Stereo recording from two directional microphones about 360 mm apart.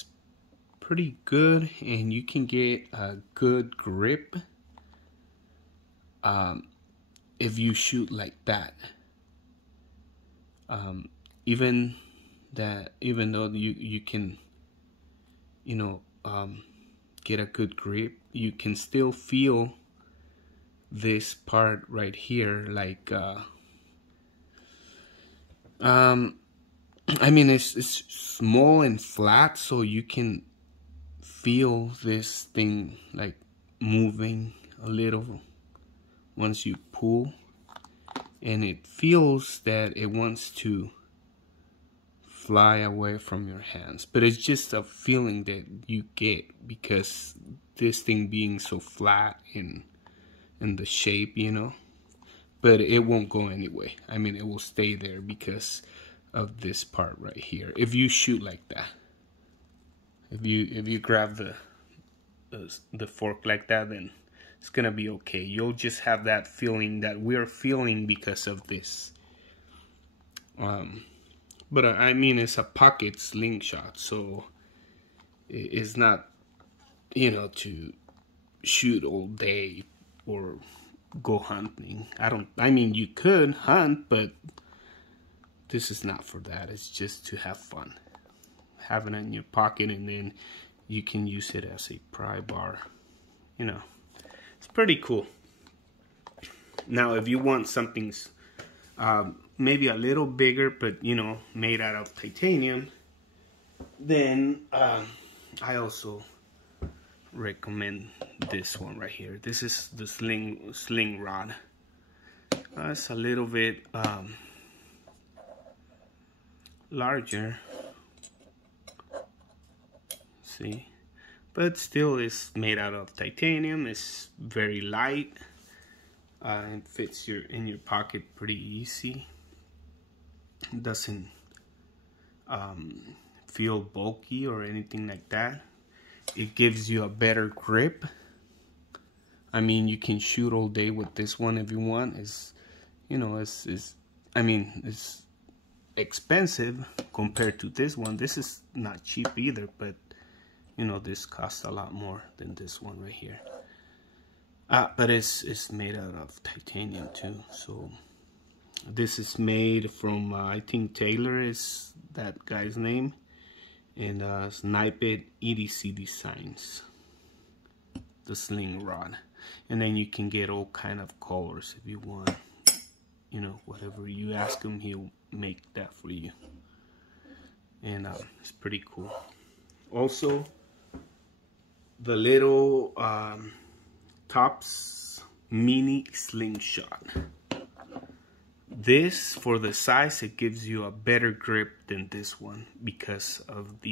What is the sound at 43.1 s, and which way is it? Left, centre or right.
Speech, centre.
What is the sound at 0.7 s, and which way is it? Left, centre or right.
Speech, centre.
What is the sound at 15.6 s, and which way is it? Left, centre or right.
Speech, centre.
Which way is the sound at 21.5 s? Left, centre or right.
Centre.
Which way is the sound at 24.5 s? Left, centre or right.
Centre.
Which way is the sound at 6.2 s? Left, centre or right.
Centre.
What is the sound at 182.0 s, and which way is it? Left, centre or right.
Speech, centre.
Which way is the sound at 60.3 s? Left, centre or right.
Centre.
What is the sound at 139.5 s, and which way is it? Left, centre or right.
Speech, centre.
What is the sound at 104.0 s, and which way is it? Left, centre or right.
Speech, left.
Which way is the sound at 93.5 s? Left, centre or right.
Centre.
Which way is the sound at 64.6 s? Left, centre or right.
Centre.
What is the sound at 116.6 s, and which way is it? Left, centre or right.
Speech, centre.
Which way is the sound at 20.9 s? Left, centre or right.
Centre.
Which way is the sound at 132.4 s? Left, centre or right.
Centre.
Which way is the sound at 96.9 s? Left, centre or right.
Centre.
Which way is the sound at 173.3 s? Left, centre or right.
Centre.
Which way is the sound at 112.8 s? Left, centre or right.
Centre.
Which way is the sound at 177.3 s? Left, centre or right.
Centre.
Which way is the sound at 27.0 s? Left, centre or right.
Centre.